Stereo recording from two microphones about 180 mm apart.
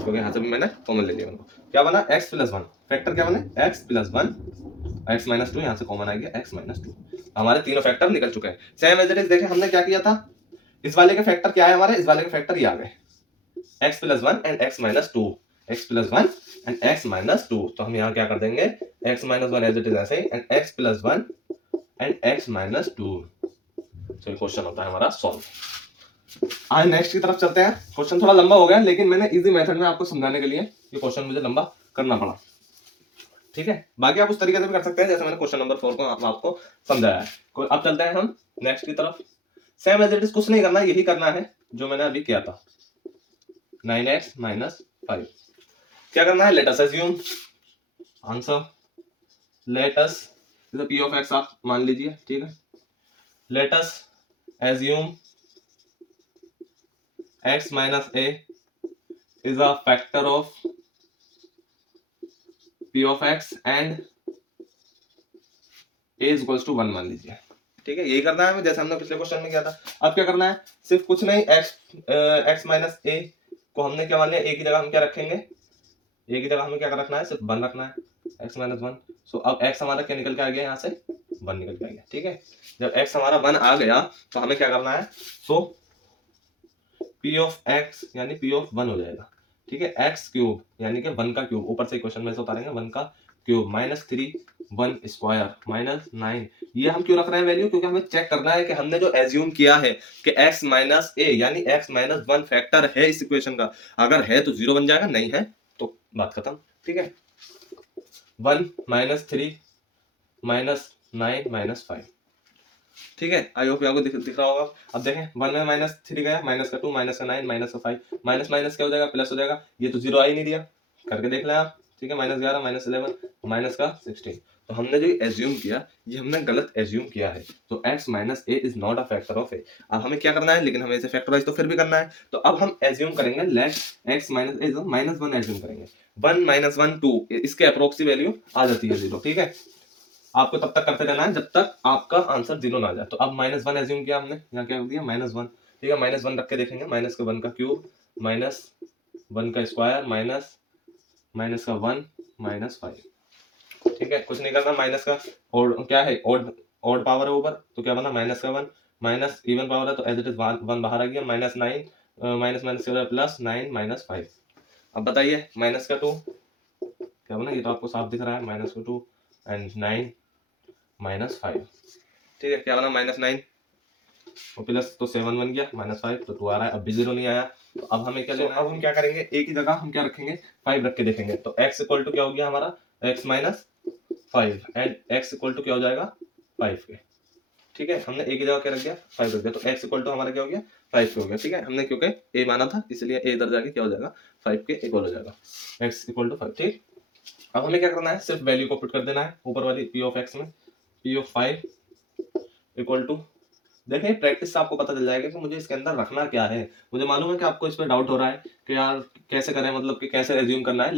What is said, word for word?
क्योंकि यहाँ से भी मैंने कॉमन ले लिया उनको। क्या बना x प्लस वन, फैक्टर क्या बने x plus one, x minus two, यहाँ से कॉमन आ गया x माइनस टू। हमारे तीनों फैक्टर निकल चुके हैं। सेम एज इट इज देखें हमने क्या किया था, इस वाले के फैक्टर क्या है हमारे, इस वाले के फैक्टर ये आ गए x plus one and x minus two, x plus one and x minus two. तो हम यहाँ क्या कर देंगे x minus one as it is ऐसे ही and x plus one and x minus two. तो क्वेश्चन होता है हमारा सॉल्व। आज नेक्स्ट की तरफ चलते हैं। क्वेश्चन थोड़ा लंबा हो गया लेकिन मैंने इजी मेथड में आपको समझाने के लिए ये क्वेश्चन मुझे लंबा करना पड़ा, ठीक है। बाकी आप उस तरीके से भी कर सकते हैं जैसे मैंने क्वेश्चन नंबर फोर को आप, आपको समझाया है। अब चलते हैं हम नेक्स्ट की तरफ। सेम एज इट इज कुछ नहीं करना, यही करना है जो मैंने अभी किया था, नाइन एक्स माइनस फाइव। क्या करना है, let us assume answer, let us जैसे p ऑफ x आप मान लीजिए, ठीक है। Let us assume x minus a is a factor of p of x and a is equals to one मान लीजिए, ठीक है। यही करना है जैसे हमने पिछले क्वेश्चन में किया था। अब क्या करना है, सिर्फ कुछ नहीं, x x माइनस a को हमने क्या मान लिया, a की जगह हम क्या रखेंगे, a की जगह हमें क्या रखना है, सिर्फ वन रखना है, x माइनस वन। सो अब x हमारा क्या निकल के आ गया, यहाँ से वन निकल के आ गया, ठीक है। जब x हमारा वन आ गया तो हमें क्या करना है, सो p ऑफ x यानी p ऑफ वन हो जाएगा, ठीक है। x क्यूब यानी कि वन का क्यूब, ऊपर से क्वेश्चन में से उतारेंगे वन का cube minus three one square minus nine. ये हम क्यों रख रहे हैं वैल्यू, क्योंकि हमें चेक करना है कि हमने जो एज्यूम किया है कि x माइनस ए यानी x माइनस वन फैक्टर है इस इक्वेशन का, अगर है तो जीरो बन जाएगा, नहीं है तो बात खत्म, ठीक है। One minus three minus nine minus five, ठीक है। आई होप आपको दिख, दिख रहा होगा। अब देखें वन में माइनस थ्री गया, माइनस का टू, माइनस का नाइन, माइनस का फाइव, माइनस माइनस क्या हो जाएगा, प्लस हो जाएगा। ये तो जीरो आ ही नहीं दिया, करके देख लें आप, ठीक है। माइनस ग्यारह, माइनस इलेवन, माइनस का सिक्सटीन। तो हमने जो एज्यूम किया ये हमने गलत एज्यूम किया है। तो x minus A is not a factor of ए। अब हमें क्या करना है, लेकिन हमें इसे फैक्टराइज तो फिर भी करना है। तो अब हम एज्यूम करेंगे late x minus A is minus one assume करेंगे। वन माइनस वन टू, इसके अप्रोक्सी वैल्यू आ जाती है जीरो, ठीक है। आपको तब तक करते रहना है जब तक आपका आंसर जीरो ना आ जाए। तो अब माइनस वन एज्यूम किया हमने, यहाँ क्या कर दिया माइनस वन, ठीक है। माइनस वन रख के देखेंगे, माइनस का वन का क्यूब माइनस वन का स्क्वायर माइनस माइनस का वन माइनस फाइव, ठीक है। कुछ नहीं करना, माइनस का और क्या है, ऑड ऑड पावर है ऊपर, तो क्या बना माइनस का वन, माइनस इवन पावर है तो एज इट इज वन बाहर आ गया, minus nine minus minus plus nine minus five. अब बताइए माइनस का टू क्या बना, ये तो आपको साफ दिख रहा है, माइनस का to and nine minus five, ठीक है। क्या बना माइनस नाइन और प्लस तो सेवन बन गया, माइनस फाइव तो टू आ रहा है, अब भी जीरो नहीं आया। तो अब हमें क्या लेना है, अब हम क्या करेंगे, ए की जगह हम क्या रखेंगे, फाइव रख के देखेंगे। तो x इक्वल टू क्या हो गया हमारा, x minus five and x equal to क्या हो जाएगा फाइव के, ठीक है। हमने a की जगह क्या रख दिया, फाइव रख दिया। तो x इक्वल टू हमारा क्या हो गया, फाइव के हो गया, ठीक है। हमने क्योंकि a माना था इसलिए a इधर जाके क्या हो जाएगा, फाइव के इक्वल हो जाएगा, x इक्वल टू फाइव, ठीक। अब हमें क्या करना है, सिर्फ वैल्यू को पुट कर देना है ऊपर वाली p ऑफ x में, p of five equal to, देखिए प्रैक्टिस से आपको पता चल जाएगा कि मुझे इसके अंदर रखना क्या है। मुझे मालूम है कि आपको इस पर डाउट हो रहा है कि यार कैसे करें, मतलब कि कैसे एज्यूम करना है।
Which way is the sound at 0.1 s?
65° left (ahead or behind).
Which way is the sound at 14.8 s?
50° left (ahead or behind).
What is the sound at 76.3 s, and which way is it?
Speech, 20° left (ahead or behind).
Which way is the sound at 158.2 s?
40° left (ahead or behind).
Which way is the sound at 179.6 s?
20° left (ahead or behind).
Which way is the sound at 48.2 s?
30° left (ahead or behind).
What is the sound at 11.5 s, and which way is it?
Speech, 25° left (ahead or behind).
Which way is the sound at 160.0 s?
35° left (ahead or behind).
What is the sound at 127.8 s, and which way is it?
Speech, 20° left (ahead or behind).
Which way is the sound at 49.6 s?
20° left (ahead or behind).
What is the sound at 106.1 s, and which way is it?
Speech, 60° left (ahead or behind).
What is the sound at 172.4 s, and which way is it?
Speech, 65° left (ahead or behind).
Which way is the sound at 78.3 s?
20° left (ahead or behind).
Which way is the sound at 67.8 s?
75° left (ahead or behind).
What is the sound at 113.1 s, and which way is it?
Speech, 80° left.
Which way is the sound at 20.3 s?
20° left (ahead or behind).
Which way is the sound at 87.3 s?
25° left (ahead or behind).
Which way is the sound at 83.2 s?
65° left (ahead or behind).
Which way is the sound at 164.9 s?
65° left (ahead or behind).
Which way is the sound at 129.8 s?
75° left (ahead or behind).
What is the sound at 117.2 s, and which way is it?
Speech, 25° left (ahead or behind).